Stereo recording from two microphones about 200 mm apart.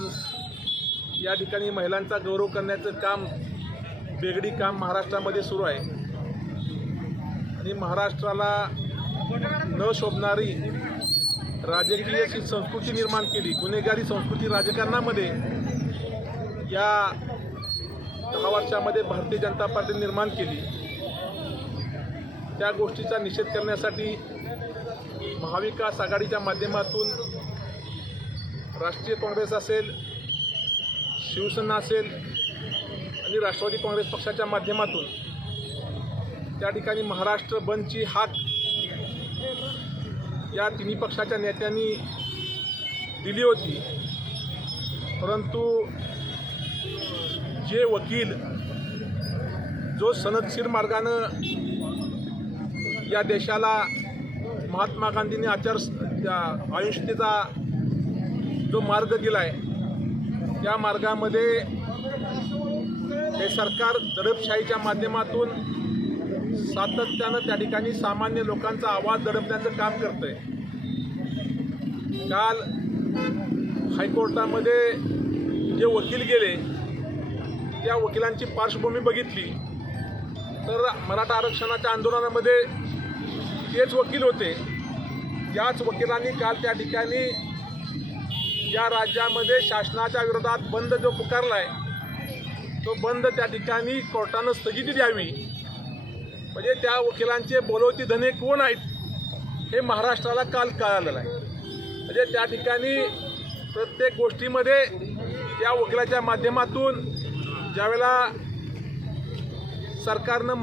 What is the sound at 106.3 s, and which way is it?
Speech, 5° left (ahead or behind).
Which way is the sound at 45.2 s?
5° left (ahead or behind).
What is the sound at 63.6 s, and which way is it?
Speech, 5° left (ahead or behind).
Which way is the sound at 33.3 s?
5° left (ahead or behind).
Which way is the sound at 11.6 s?
5° left (ahead or behind).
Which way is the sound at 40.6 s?
10° left (ahead or behind).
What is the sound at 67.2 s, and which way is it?
A man's voice, 5° left (ahead or behind).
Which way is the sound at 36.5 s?
5° left (ahead or behind).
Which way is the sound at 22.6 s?
5° left (ahead or behind).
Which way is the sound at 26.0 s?
5° left (ahead or behind).